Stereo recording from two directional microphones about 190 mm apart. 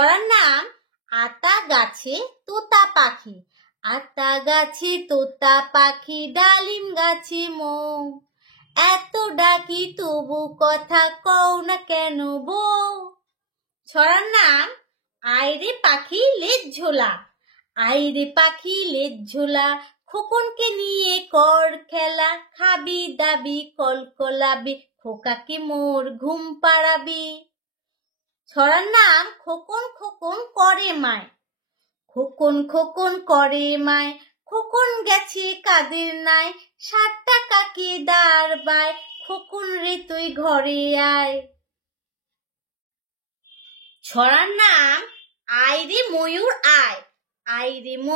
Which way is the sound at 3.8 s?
25° right (ahead or behind).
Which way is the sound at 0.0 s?
25° right (ahead or behind).